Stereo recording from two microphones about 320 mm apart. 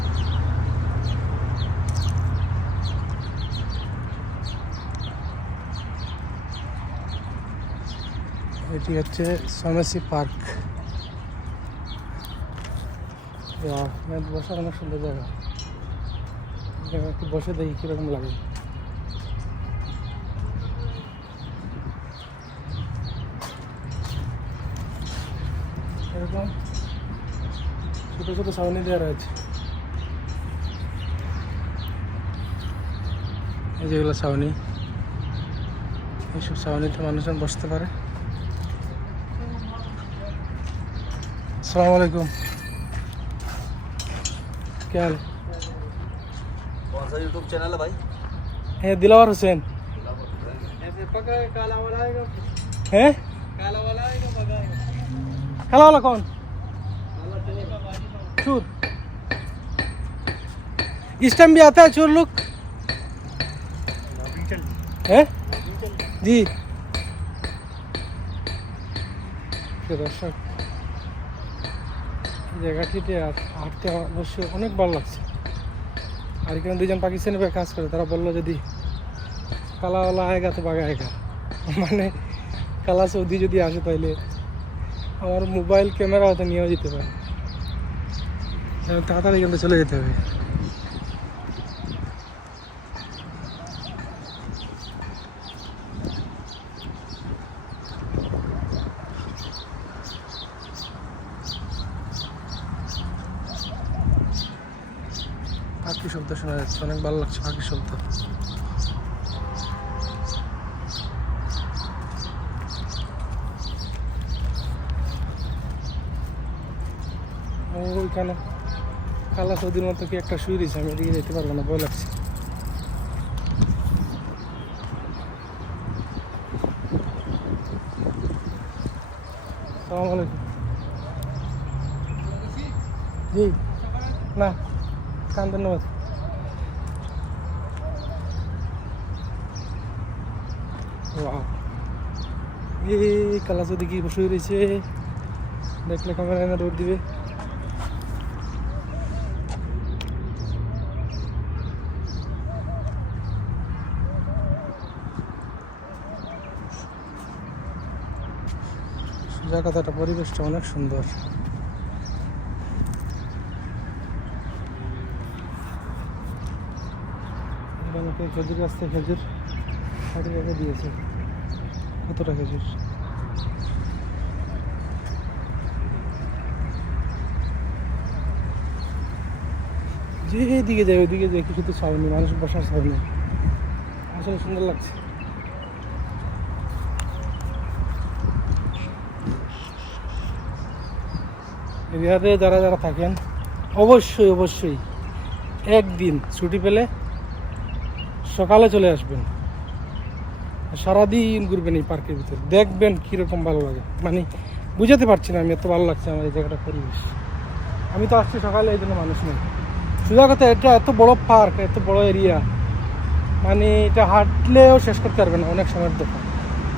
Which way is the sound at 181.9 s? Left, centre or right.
Right.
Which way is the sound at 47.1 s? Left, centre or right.
Centre.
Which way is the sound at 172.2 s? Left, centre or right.
Left.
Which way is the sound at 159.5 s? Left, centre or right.
Centre.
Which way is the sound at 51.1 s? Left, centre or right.
Left.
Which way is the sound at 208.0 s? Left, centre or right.
Centre.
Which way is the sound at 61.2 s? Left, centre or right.
Centre.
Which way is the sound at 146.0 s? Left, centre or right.
Centre.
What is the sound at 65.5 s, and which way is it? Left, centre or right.
Clink, centre.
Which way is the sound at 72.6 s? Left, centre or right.
Centre.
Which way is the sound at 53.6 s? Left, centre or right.
Left.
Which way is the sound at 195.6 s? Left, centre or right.
Centre.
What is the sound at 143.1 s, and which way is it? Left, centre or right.
Speech, centre.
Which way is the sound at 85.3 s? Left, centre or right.
Centre.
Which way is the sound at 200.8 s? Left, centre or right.
Centre.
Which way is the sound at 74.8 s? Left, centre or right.
Centre.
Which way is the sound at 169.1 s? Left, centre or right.
Left.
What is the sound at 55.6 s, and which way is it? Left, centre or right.
Speech, centre.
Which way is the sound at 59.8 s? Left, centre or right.
Centre.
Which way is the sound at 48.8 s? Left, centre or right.
Centre.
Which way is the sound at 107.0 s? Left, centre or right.
Centre.